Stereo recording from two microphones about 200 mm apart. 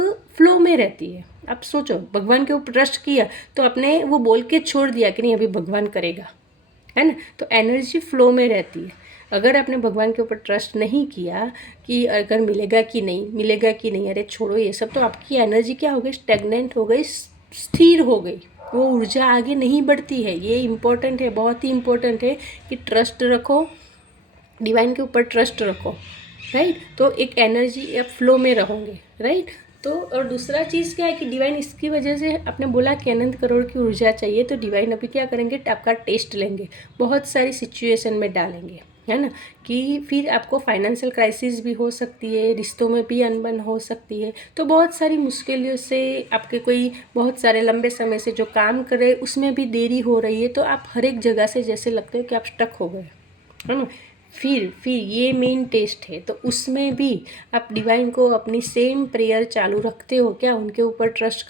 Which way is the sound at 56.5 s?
90° right.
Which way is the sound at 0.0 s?
50° right (ahead or behind).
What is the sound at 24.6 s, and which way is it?
A woman's voice, 40° right (ahead or behind).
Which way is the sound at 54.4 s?
45° right (ahead or behind).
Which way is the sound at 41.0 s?
45° right (ahead or behind).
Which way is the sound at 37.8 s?
45° right (ahead or behind).